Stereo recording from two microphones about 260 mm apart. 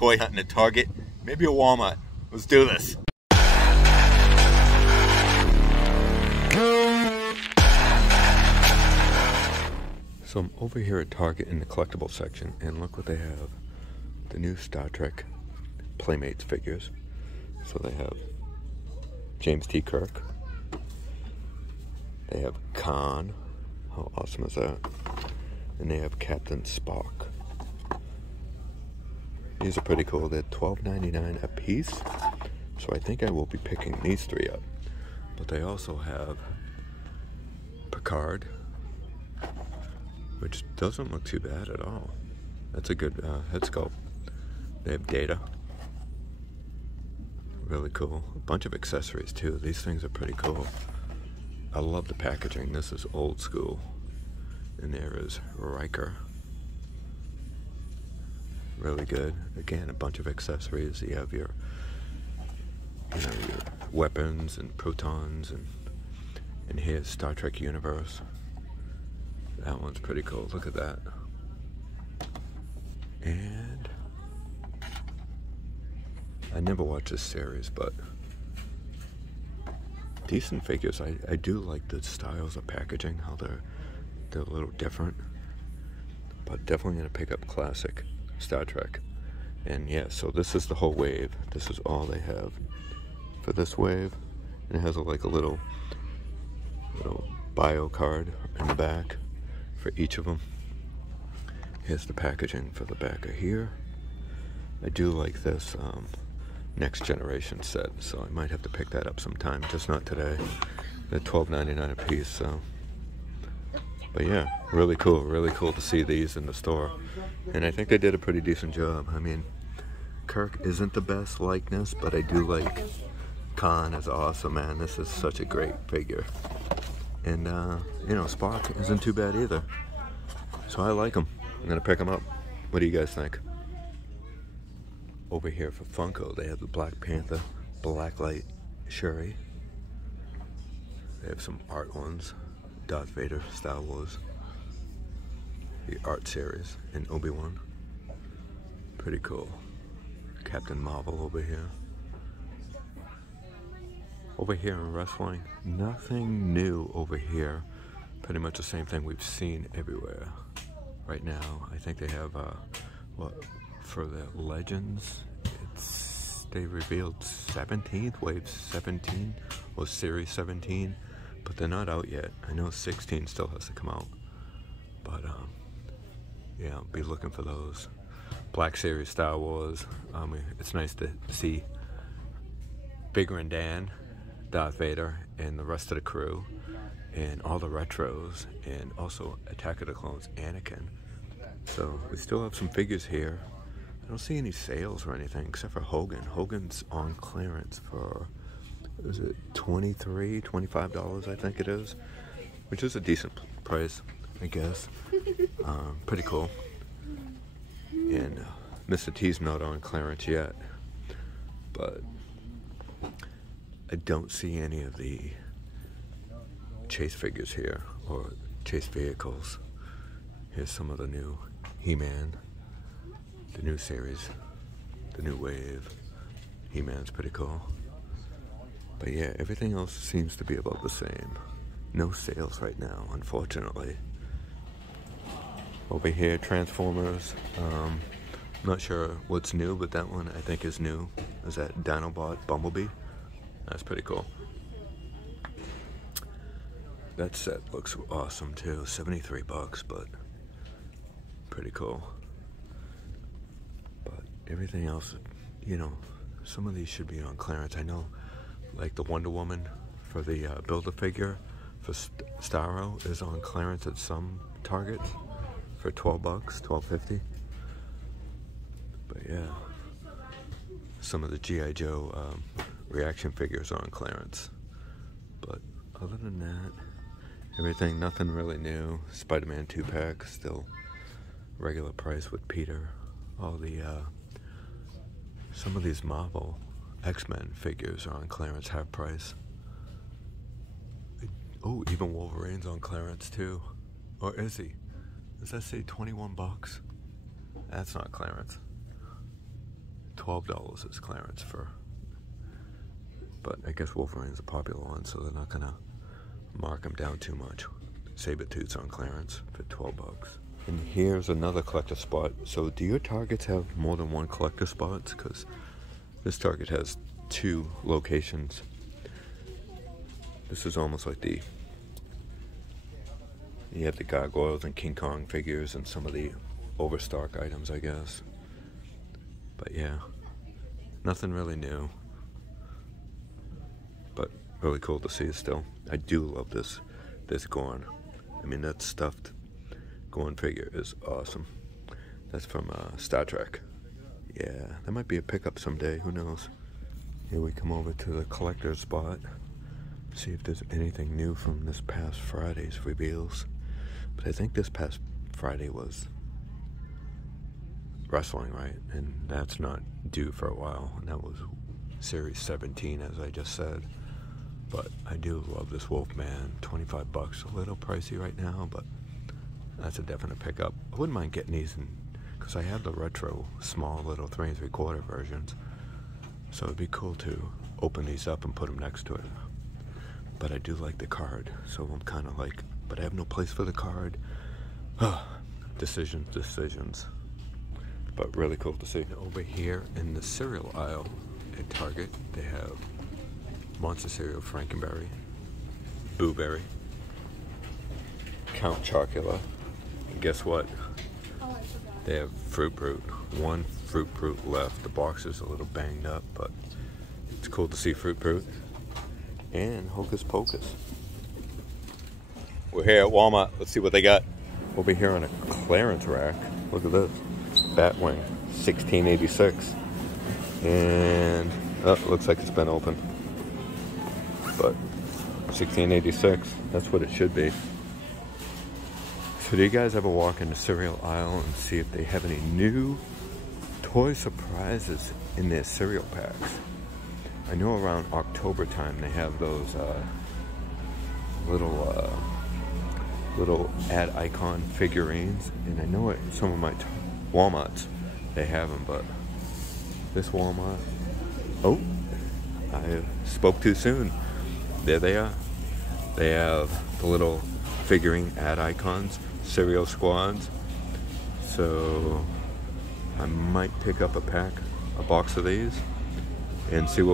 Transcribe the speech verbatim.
boy hunting at Target, maybe a Walmart. Let's do this. So I'm over here at Target in the collectible section, and look what they have. The new Star Trek Playmates figures. So they have James T. Kirk. They have Khan. How awesome is that? And they have Captain Spock. These are pretty cool. They're twelve ninety-nine a piece. So I think I will be picking these three up. But they also have Picard, which doesn't look too bad at all. That's a good uh, head sculpt. They have Data. Really cool. A bunch of accessories too. These things are pretty cool. I love the packaging. This is old school. And there is Riker. Really good. Again, a bunch of accessories. You have your, you know, your weapons and protons, and and here's Star Trek Universe. That one's pretty cool. Look at that. And I never watched this series, but decent figures. I, I do like the styles of packaging, how they're they're a little different. But definitely gonna pick up classic Star Trek. And yeah, so this is the whole wave. This is all they have for this wave. And it has a, like a little little bio card in the back for each of them. Here's the packaging for the back of here. I do like this um, Next Generation set, so I might have to pick that up sometime, just not today. They're twelve ninety-nine a piece, so. But yeah, really cool, really cool to see these in the store. And I think they did a pretty decent job. I mean, Kirk isn't the best likeness, but I do like Khan is awesome, man. This is such a great figure. And, uh, you know, Spock isn't too bad either. So I like them. I'm going to pick them up. What do you guys think? Over here for Funko, they have the Black Panther, Blacklight Shuri. They have some art ones. Darth Vader, Star Wars. The art series, and Obi-Wan. Pretty cool. Captain Marvel over here. Over here in wrestling, nothing new over here. Pretty much the same thing we've seen everywhere. Right now, I think they have, uh, what, for the Legends, it's, they revealed seventeenth, wave seventeen, or series seventeen, but they're not out yet. I know sixteen still has to come out, but um, yeah, I'll be looking for those. Black Series Star Wars, um, it's nice to see Bigger and Dan, Darth Vader, and the rest of the crew, and all the retros, and also Attack of the Clones, Anakin. So we still have some figures here. I don't see any sales or anything except for Hogan. Hogan's on clearance for, is it twenty-three, twenty-five dollars I think it is, which is a decent price, I guess. Um, pretty cool. And uh, Mister T's not on clearance yet, but I don't see any of the chase figures here, or chase vehicles. Here's some of the new He-Man, the new series, the new wave. He-Man's pretty cool. But yeah, everything else seems to be about the same. No sales right now, unfortunately. Over here, Transformers. Um, not sure what's new, but that one I think is new. Is that Dinobot Bumblebee? That's pretty cool. That set looks awesome too. seventy-three bucks, but Pretty cool. But everything else, you know, some of these should be on clearance. I know, like the Wonder Woman for the uh, Build-A-Figure for St Starro is on clearance at some Targets for twelve bucks, twelve fifty. But yeah, some of the G I Joe um, reaction figures are on clearance. But other than that, everything, nothing really new. Spider-Man two pack, still regular price with Peter. All the, uh, some of these Marvel X-Men figures are on clearance, half price. Oh, even Wolverine's on clearance too. Or is he? Does that say twenty-one bucks? That's not clearance. twelve dollars is clearance for, but I guess Wolverine's a popular one, so they're not gonna mark him down too much. Sabretooth's on clearance for twelve bucks. And here's another collector spot. So do your Targets have more than one collector spots? Because this Target has two locations. This is almost like the, you have the Gargoyles and King Kong figures and some of the overstock items, I guess. But yeah, nothing really new, but really cool to see still. I do love this, this Gorn. I mean, that stuffed Gorn figure is awesome. That's from uh, Star Trek. Yeah, that might be a pickup someday, who knows. Here we come over to the collector's spot. See if there's anything new from this past Friday's reveals. But I think this past Friday was wrestling, right? And that's not due for a while. And that was Series seventeen, as I just said. But I do love this Wolfman. twenty-five bucks, a little pricey right now, but that's a definite pickup. I wouldn't mind getting these in, because I have the retro small little three and three quarter versions. So it'd be cool to open these up and put them next to it. But I do like the card, so I'm kind of like, but I have no place for the card. Decisions, decisions. But really cool to see. Over here in the cereal aisle at Target, they have Monster Cereal Frankenberry, Boo Berry, Count Chocula, and guess what? Oh, I forgot. They have Fruit Brute. One Fruit Brute left. The box is a little banged up, but it's cool to see Fruit Brute. And Hocus Pocus. We're here at Walmart. Let's see what they got. Over here on a clearance rack. Look at this. Batwing, sixteen eighty-six. And oh, it looks like it's been opened. But sixteen eighty-six, that's what it should be. So do you guys ever walk in the cereal aisle and see if they have any new toy surprises in their cereal packs? I know around October time they have those uh, little uh, little ad icon figurines, and I know at some of my Walmarts they have them, but this Walmart, oh, I spoke too soon. There they are. They have the little figurine ad icons, cereal squads. So I might pick up a pack, a box of these, and see what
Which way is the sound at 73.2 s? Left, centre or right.
Centre.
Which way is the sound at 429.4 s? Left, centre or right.
Centre.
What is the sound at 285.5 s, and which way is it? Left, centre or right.
Speech, centre.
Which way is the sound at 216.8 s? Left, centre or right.
Centre.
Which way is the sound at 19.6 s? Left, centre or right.
Left.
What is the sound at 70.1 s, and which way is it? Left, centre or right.
Speech, centre.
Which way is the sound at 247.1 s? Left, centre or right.
Centre.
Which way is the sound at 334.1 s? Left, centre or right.
Centre.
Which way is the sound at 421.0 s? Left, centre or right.
Centre.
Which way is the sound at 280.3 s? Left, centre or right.
Centre.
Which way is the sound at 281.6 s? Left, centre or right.
Centre.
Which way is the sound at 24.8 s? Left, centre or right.
Centre.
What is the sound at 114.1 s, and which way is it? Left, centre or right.
Speech, centre.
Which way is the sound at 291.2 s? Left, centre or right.
Centre.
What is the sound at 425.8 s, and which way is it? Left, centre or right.
Speech, centre.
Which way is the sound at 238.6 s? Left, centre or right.
Centre.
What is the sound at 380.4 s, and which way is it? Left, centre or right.
Speech, centre.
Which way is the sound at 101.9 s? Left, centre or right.
Centre.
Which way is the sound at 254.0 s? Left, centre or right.
Centre.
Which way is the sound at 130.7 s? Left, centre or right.
Centre.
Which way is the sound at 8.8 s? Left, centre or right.
Centre.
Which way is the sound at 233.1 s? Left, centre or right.
Centre.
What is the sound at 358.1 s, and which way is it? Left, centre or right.
Speech, centre.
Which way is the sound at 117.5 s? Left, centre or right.
Centre.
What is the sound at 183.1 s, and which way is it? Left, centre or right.
Speech, centre.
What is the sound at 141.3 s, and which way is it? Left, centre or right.
Speech, centre.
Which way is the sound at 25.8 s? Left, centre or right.
Centre.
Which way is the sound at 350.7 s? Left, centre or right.
Centre.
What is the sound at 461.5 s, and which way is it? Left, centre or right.
Speech, centre.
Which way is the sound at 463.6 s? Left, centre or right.
Centre.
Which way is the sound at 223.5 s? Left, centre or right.
Centre.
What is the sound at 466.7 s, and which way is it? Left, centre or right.
Speech, centre.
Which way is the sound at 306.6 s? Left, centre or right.
Centre.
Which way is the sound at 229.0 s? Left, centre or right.
Centre.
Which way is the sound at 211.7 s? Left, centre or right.
Centre.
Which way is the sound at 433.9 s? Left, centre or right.
Centre.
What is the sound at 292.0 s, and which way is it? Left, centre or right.
Speech, centre.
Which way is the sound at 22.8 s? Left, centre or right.
Left.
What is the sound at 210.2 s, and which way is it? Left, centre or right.
Speech, centre.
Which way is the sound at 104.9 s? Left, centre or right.
Centre.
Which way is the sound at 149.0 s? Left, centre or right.
Centre.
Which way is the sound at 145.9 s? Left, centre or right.
Centre.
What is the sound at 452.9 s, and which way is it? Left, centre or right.
Speech, centre.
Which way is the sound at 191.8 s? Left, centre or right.
Centre.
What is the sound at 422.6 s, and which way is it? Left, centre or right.
Speech, centre.